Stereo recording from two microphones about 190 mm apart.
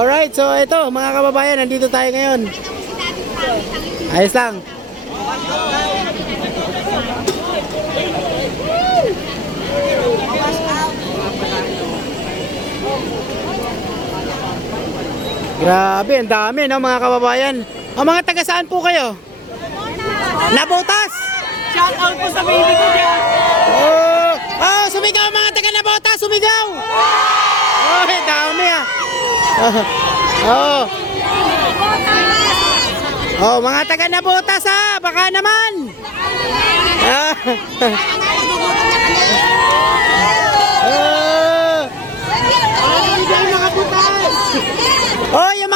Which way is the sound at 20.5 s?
10° left (ahead or behind).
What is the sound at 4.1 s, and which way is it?
Speech, 10° right (ahead or behind).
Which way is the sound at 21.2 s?
15° right (ahead or behind).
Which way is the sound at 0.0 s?
20° right (ahead or behind).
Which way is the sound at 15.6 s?
5° right (ahead or behind).